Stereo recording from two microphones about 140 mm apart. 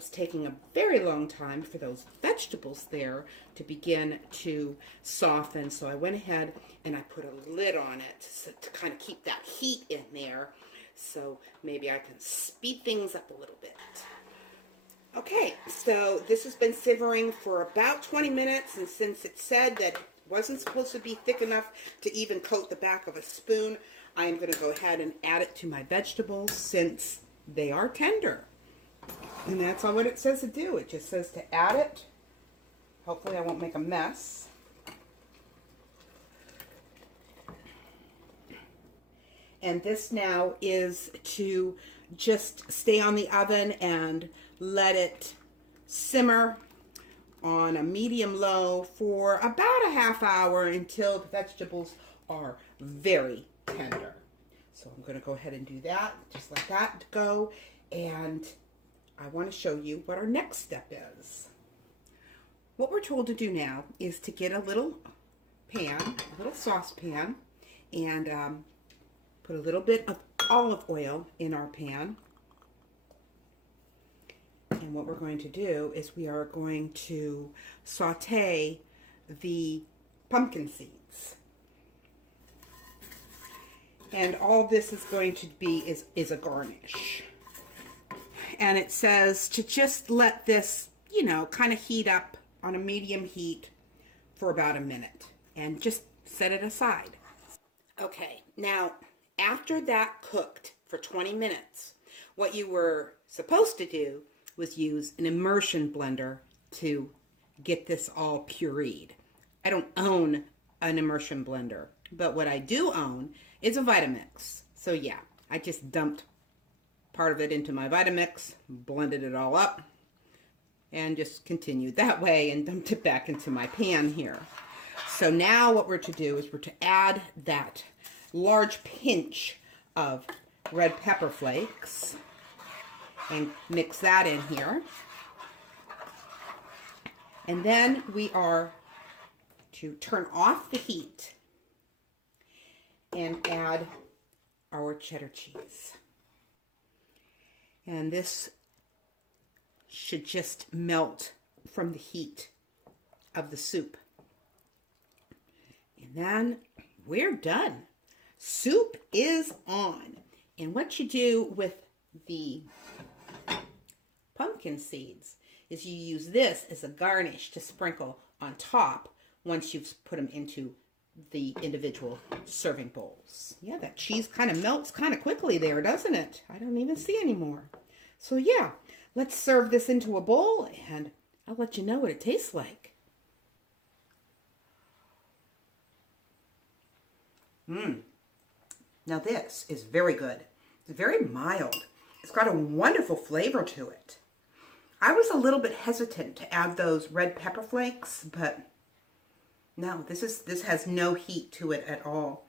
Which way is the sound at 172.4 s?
55° left (ahead or behind).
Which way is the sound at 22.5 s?
65° left (ahead or behind).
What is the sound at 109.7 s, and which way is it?
Speech, 70° left (ahead or behind).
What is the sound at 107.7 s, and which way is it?
Speech, 70° left (ahead or behind).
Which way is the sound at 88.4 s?
80° left.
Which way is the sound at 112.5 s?
70° left (ahead or behind).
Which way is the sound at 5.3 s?
60° left (ahead or behind).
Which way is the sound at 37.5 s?
10° left (ahead or behind).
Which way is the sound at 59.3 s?
45° left (ahead or behind).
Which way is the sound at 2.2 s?
65° left (ahead or behind).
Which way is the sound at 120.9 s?
65° left (ahead or behind).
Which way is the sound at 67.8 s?
75° left (ahead or behind).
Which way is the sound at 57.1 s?
55° left (ahead or behind).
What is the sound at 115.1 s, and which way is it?
Speech, 70° left (ahead or behind).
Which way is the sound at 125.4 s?
60° left (ahead or behind).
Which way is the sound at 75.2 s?
50° left (ahead or behind).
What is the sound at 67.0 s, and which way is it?
Speech, 70° left (ahead or behind).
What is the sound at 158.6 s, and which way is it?
Speech, 65° left (ahead or behind).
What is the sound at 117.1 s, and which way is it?
Speech, 70° left (ahead or behind).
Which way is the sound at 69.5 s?
55° left (ahead or behind).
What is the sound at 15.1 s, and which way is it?
Speech, 60° left (ahead or behind).